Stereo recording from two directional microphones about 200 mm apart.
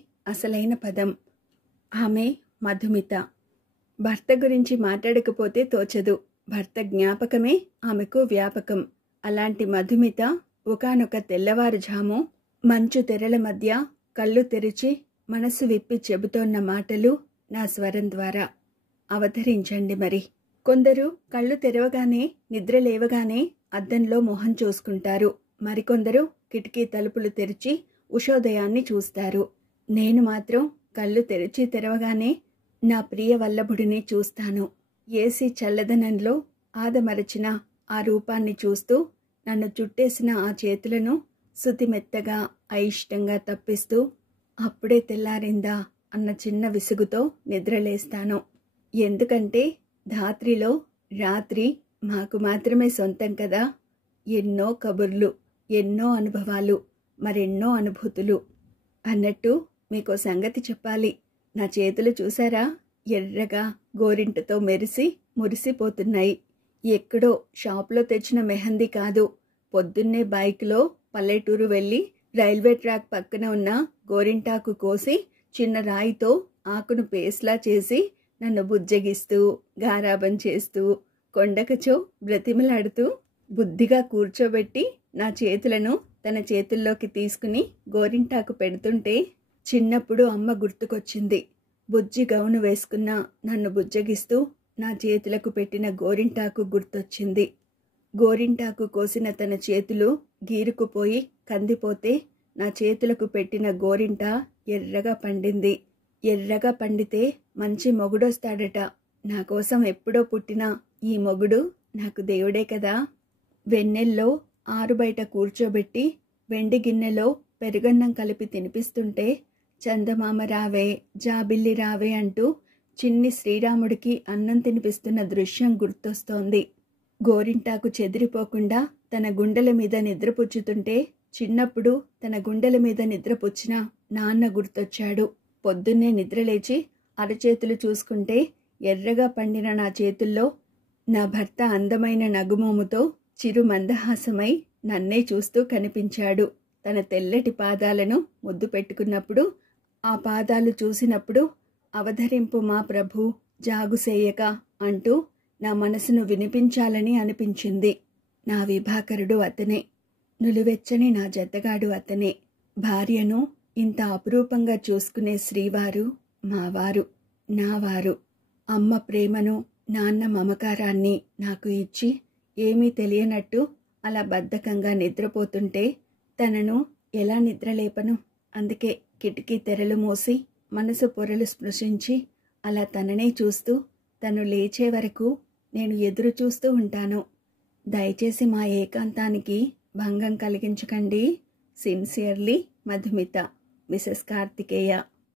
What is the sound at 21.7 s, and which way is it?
Speech, 45° right (ahead or behind).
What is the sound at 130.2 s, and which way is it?
Speech, 40° right (ahead or behind).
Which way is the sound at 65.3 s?
45° right (ahead or behind).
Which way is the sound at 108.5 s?
45° right (ahead or behind).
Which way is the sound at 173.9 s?
45° right (ahead or behind).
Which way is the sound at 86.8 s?
45° right (ahead or behind).